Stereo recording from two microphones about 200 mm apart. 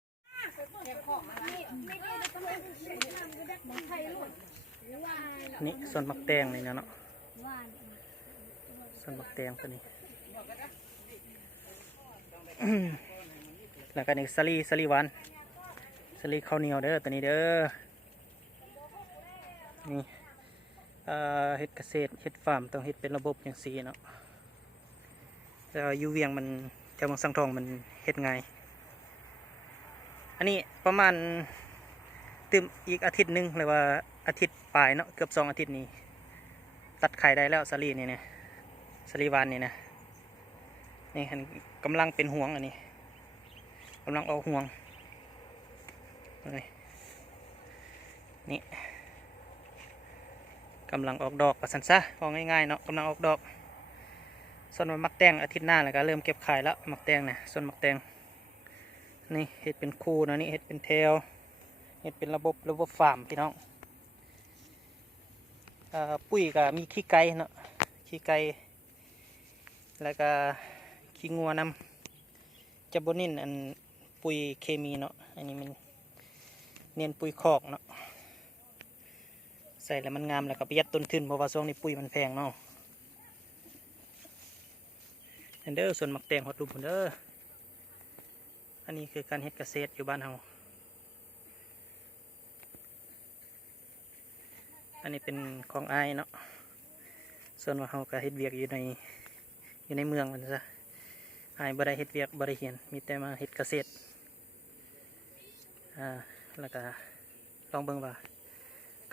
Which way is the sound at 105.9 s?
Centre (ahead or behind).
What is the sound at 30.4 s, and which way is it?
A man's voice, centre (ahead or behind).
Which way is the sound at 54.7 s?
5° left (ahead or behind).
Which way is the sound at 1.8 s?
45° left (ahead or behind).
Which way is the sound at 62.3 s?
Centre (ahead or behind).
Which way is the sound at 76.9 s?
Centre (ahead or behind).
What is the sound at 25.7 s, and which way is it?
A man's voice, 5° right (ahead or behind).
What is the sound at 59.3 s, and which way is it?
Speech, 5° left (ahead or behind).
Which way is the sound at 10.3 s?
50° left (ahead or behind).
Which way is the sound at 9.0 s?
10° left (ahead or behind).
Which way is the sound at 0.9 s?
45° left (ahead or behind).